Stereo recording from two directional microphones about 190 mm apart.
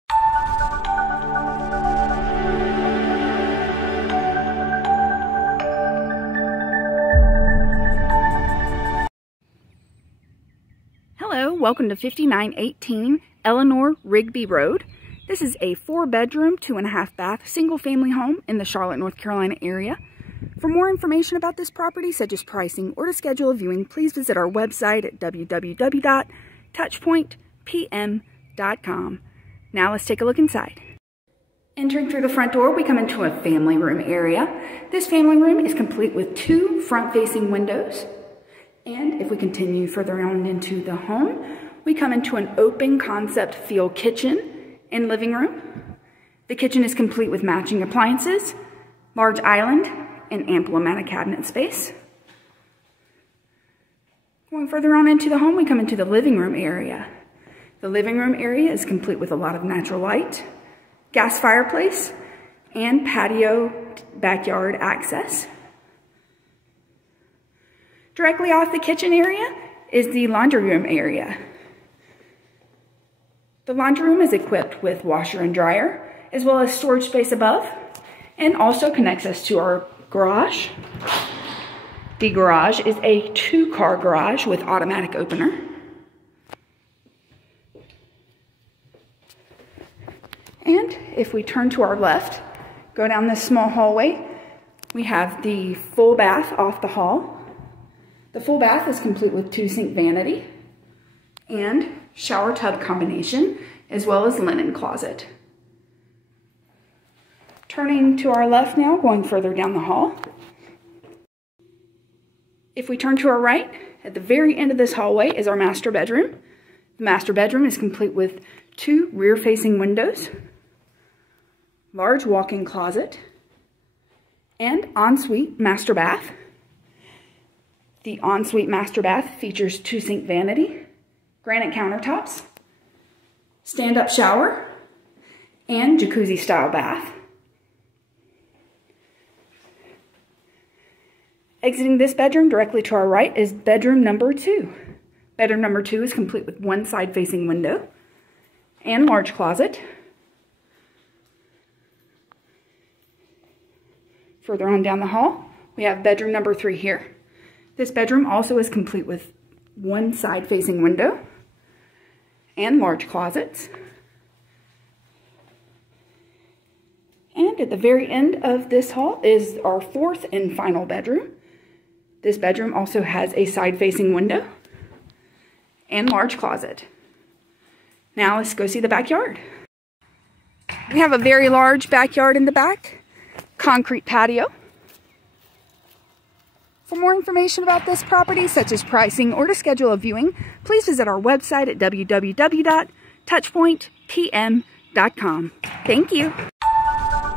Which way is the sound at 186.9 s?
25° left (ahead or behind).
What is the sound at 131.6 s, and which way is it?
A woman's voice, 5° right (ahead or behind).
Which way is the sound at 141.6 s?
Centre (ahead or behind).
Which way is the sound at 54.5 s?
10° left (ahead or behind).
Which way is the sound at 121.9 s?
15° left (ahead or behind).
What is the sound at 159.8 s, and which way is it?
A woman's voice, 25° left (ahead or behind).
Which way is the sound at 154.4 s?
5° right (ahead or behind).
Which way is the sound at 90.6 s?
15° left (ahead or behind).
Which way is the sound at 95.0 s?
Centre (ahead or behind).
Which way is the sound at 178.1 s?
Centre (ahead or behind).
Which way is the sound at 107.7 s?
Centre (ahead or behind).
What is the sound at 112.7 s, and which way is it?
A woman's voice, centre (ahead or behind).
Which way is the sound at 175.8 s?
5° left (ahead or behind).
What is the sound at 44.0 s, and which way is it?
A woman's voice, centre (ahead or behind).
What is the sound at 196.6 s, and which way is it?
Music, centre (ahead or behind).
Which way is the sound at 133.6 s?
20° left (ahead or behind).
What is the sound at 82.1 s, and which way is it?
A woman's voice, 5° left (ahead or behind).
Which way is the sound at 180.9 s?
Centre (ahead or behind).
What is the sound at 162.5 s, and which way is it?
A woman's voice, centre (ahead or behind).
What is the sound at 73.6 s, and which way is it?
A woman's voice, centre (ahead or behind).